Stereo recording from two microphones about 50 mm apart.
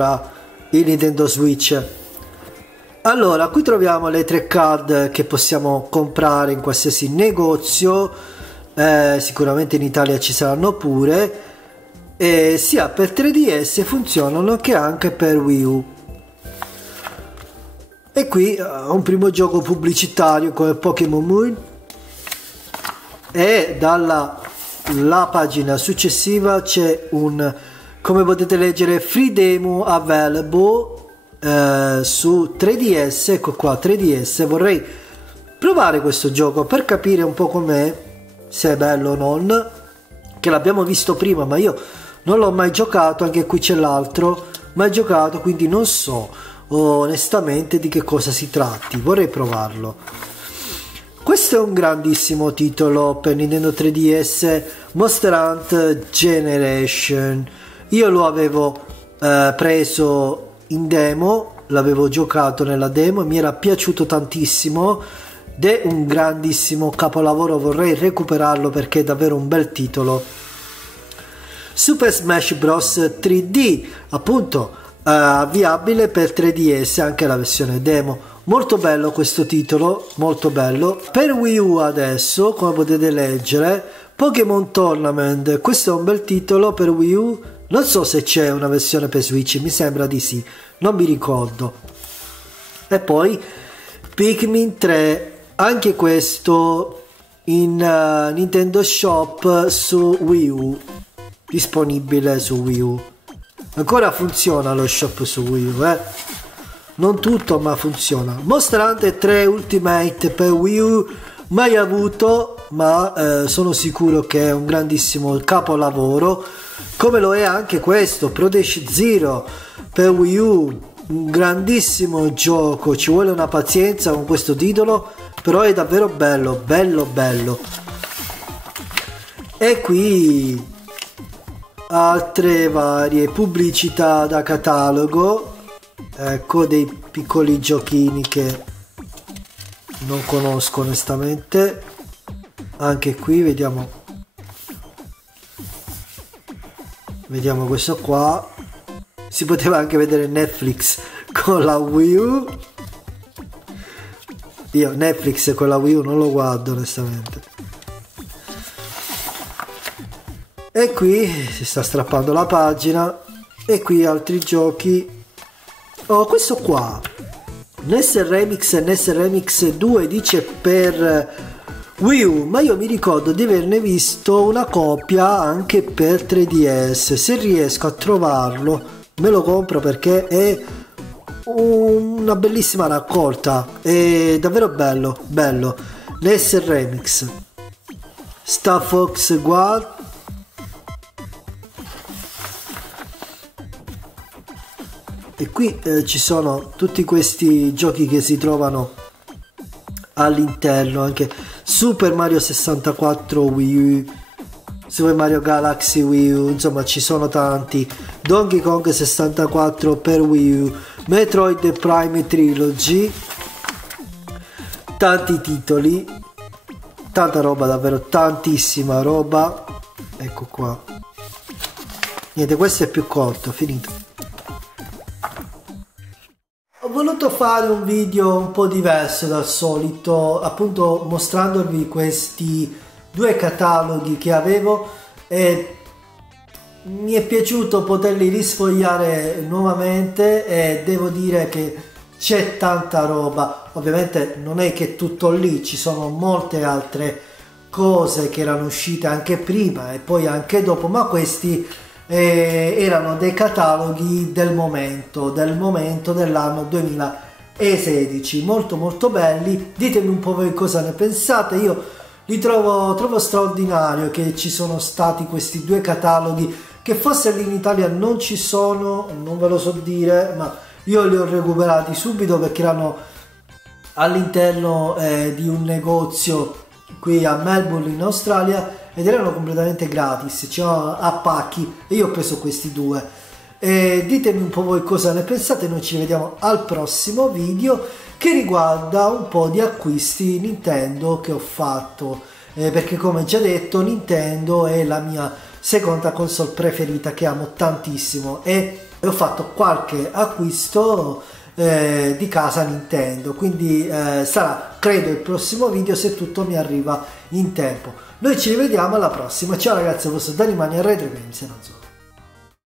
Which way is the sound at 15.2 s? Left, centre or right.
Centre.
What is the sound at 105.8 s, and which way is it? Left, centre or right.
Speech, centre.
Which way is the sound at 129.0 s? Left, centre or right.
Centre.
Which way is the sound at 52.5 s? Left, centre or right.
Centre.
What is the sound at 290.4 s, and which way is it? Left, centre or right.
Speech, centre.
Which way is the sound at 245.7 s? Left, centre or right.
Centre.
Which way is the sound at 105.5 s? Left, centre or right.
Centre.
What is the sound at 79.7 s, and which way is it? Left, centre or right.
Speech, centre.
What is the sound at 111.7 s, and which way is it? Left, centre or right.
Music, centre.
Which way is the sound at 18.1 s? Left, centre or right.
Centre.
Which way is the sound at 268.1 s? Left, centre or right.
Centre.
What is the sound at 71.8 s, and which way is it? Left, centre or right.
Speech, centre.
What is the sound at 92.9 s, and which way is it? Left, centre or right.
Speech, centre.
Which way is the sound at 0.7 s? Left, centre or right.
Centre.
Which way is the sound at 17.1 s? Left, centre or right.
Right.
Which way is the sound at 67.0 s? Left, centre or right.
Centre.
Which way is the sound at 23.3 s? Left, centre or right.
Centre.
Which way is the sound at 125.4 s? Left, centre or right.
Centre.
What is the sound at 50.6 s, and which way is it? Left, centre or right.
Music, centre.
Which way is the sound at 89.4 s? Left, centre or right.
Centre.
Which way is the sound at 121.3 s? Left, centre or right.
Centre.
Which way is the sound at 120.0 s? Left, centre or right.
Centre.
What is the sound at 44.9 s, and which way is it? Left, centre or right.
A man's voice, centre.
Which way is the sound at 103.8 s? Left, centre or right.
Centre.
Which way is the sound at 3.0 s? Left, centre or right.
Centre.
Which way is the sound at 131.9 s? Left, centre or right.
Centre.